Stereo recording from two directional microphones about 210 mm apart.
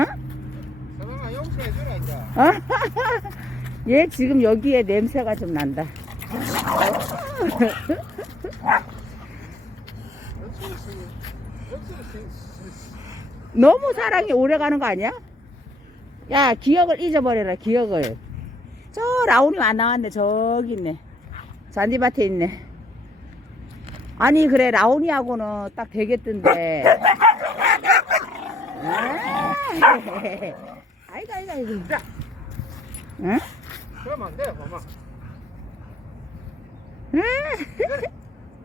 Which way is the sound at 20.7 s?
25° left (ahead or behind).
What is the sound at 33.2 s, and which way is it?
A woman's voice, 15° right (ahead or behind).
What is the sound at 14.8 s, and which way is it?
Speech, 15° right (ahead or behind).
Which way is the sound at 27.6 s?
50° right (ahead or behind).